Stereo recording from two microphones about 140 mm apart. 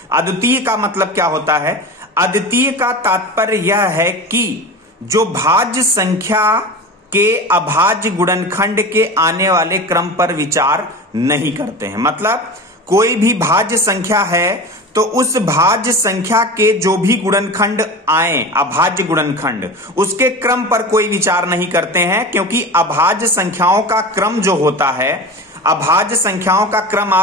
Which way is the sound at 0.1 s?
20° right (ahead or behind).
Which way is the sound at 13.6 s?
20° right (ahead or behind).